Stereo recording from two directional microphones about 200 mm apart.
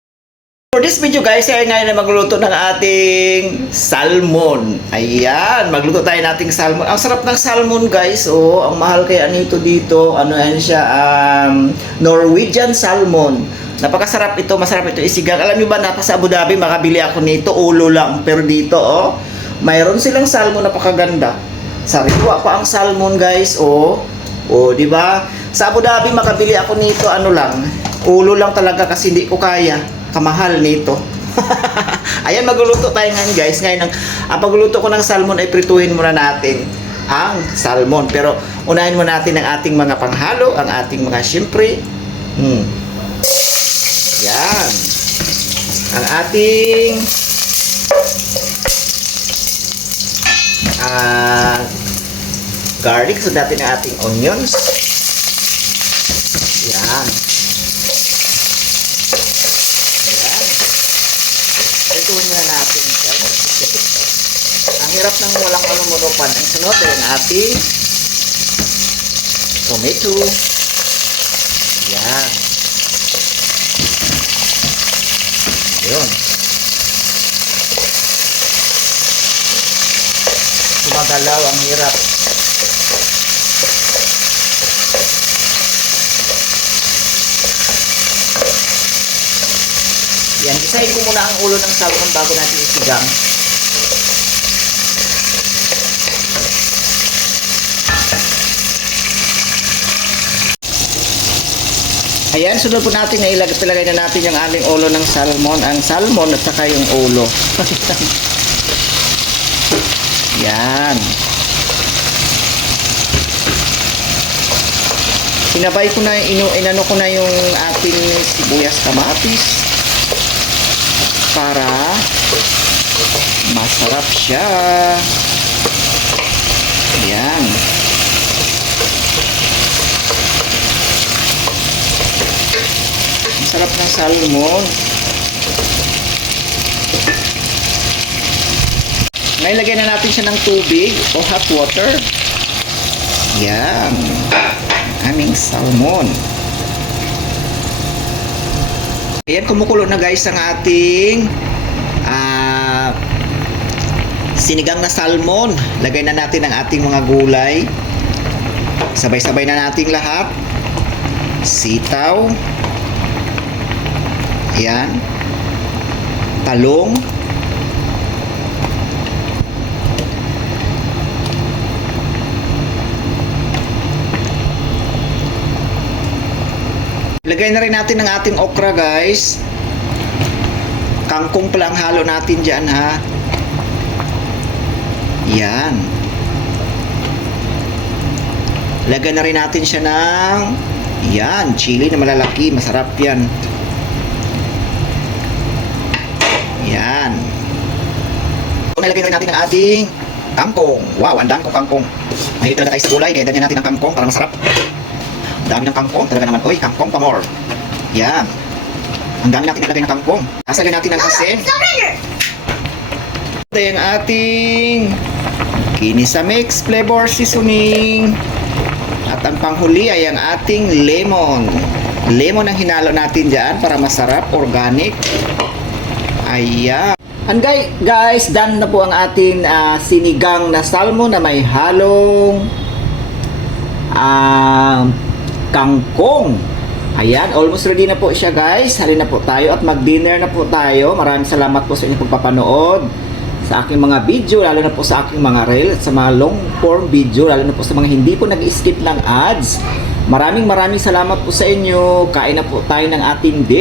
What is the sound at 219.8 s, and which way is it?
Speech, 35° left (ahead or behind).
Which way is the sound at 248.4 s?
30° left (ahead or behind).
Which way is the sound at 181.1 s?
35° left (ahead or behind).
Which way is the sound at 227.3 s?
25° left (ahead or behind).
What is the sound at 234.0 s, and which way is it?
Speech, 25° left (ahead or behind).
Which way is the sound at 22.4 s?
20° right (ahead or behind).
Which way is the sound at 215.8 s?
35° left (ahead or behind).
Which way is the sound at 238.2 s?
25° left (ahead or behind).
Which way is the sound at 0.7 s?
5° right (ahead or behind).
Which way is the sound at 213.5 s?
35° left (ahead or behind).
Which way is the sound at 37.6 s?
10° right (ahead or behind).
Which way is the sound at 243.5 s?
25° left (ahead or behind).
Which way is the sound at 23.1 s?
20° right (ahead or behind).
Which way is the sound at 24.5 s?
15° right (ahead or behind).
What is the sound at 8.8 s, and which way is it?
A woman's voice, 20° right (ahead or behind).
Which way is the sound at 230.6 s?
20° left (ahead or behind).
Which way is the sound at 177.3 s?
35° left (ahead or behind).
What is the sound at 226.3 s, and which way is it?
Speech, 35° left (ahead or behind).